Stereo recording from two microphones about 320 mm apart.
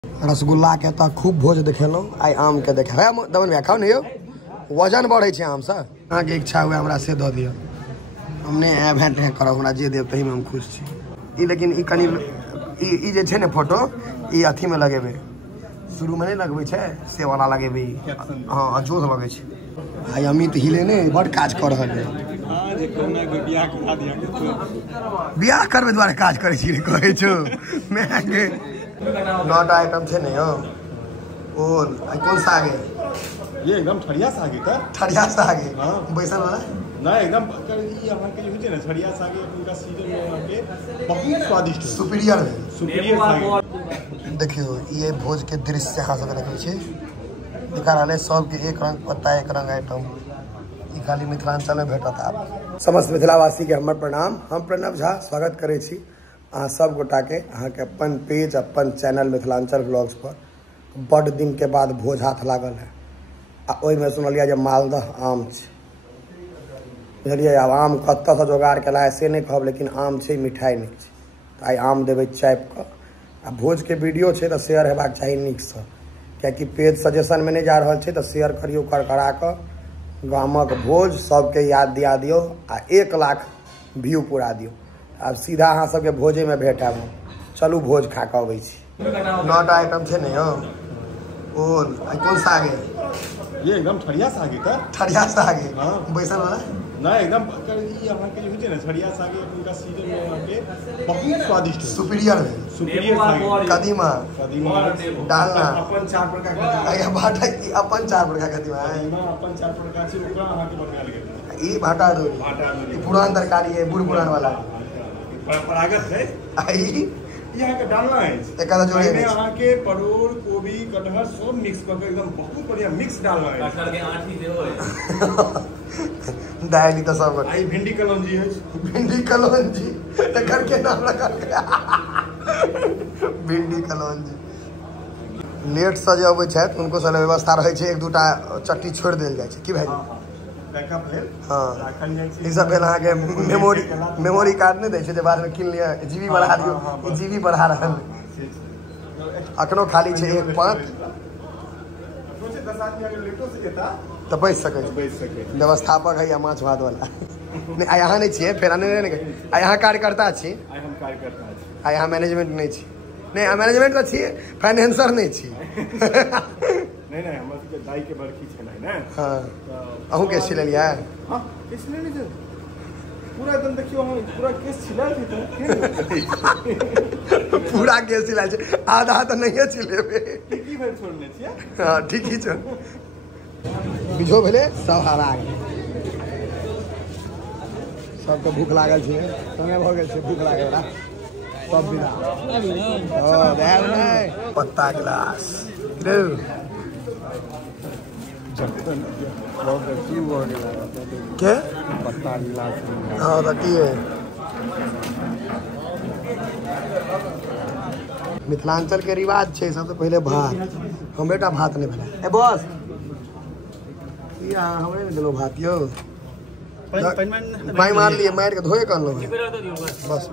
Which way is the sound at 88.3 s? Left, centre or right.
Centre.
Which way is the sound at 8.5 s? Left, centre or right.
Centre.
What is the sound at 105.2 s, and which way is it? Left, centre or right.
A man's voice, centre.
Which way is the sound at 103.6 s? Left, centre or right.
Centre.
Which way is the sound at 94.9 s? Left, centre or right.
Centre.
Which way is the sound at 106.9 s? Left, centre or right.
Centre.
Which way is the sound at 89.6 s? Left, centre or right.
Centre.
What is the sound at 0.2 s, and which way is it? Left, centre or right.
Speech, centre.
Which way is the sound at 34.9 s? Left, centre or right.
Centre.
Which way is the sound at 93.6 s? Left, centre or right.
Centre.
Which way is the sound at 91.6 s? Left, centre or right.
Centre.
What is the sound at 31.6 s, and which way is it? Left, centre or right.
A man's voice, centre.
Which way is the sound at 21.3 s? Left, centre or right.
Centre.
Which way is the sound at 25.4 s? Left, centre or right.
Centre.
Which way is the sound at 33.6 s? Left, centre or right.
Centre.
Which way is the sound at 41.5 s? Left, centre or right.
Centre.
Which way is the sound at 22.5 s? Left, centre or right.
Centre.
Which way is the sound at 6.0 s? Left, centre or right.
Centre.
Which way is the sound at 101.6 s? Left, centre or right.
Centre.